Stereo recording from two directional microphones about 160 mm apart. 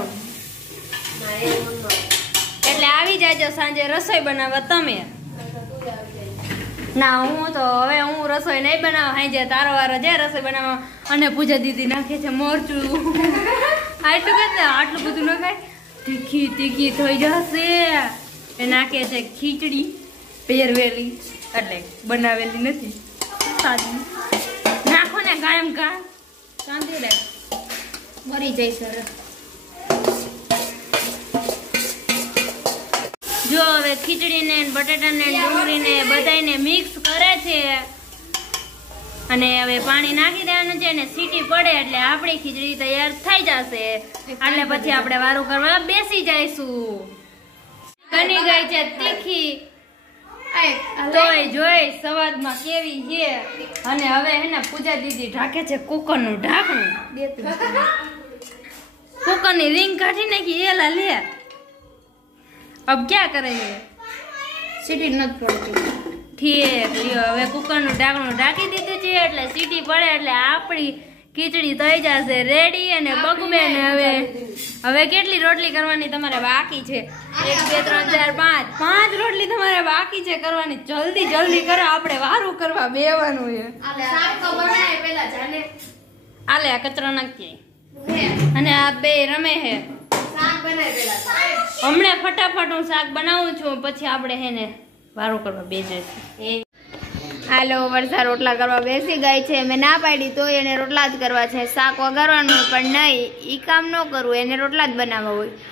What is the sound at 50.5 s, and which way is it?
A child's voice, 70° right (ahead or behind).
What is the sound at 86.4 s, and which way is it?
A woman's voice, 5° right (ahead or behind).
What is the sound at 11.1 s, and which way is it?
A woman's voice, 25° right (ahead or behind).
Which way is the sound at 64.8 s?
90° right.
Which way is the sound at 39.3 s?
10° right (ahead or behind).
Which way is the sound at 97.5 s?
15° right (ahead or behind).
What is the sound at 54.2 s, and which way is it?
A woman's voice, 15° right (ahead or behind).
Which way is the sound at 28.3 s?
90° right.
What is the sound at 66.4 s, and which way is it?
A woman's voice, 10° right (ahead or behind).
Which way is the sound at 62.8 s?
5° right (ahead or behind).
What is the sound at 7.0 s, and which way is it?
A woman's voice, 15° right (ahead or behind).